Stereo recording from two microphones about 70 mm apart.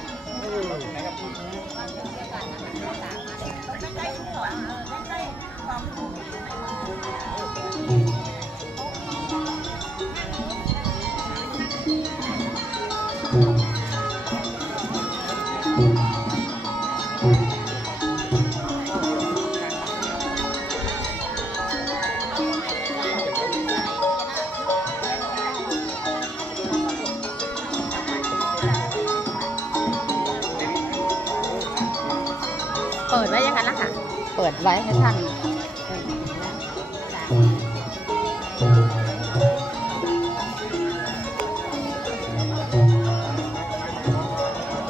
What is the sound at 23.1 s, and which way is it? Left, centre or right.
Music, left.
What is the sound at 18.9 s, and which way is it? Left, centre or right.
Music, centre.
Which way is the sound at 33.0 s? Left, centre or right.
Left.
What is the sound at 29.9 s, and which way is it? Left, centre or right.
Music, left.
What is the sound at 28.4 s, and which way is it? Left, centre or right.
Music, left.